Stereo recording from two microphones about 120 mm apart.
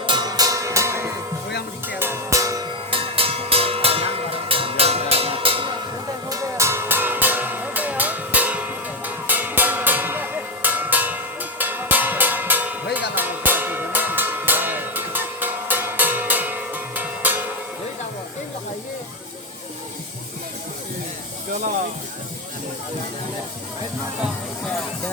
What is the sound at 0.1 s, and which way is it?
Music, 35° right (ahead or behind).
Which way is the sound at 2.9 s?
50° right (ahead or behind).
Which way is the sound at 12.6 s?
15° right (ahead or behind).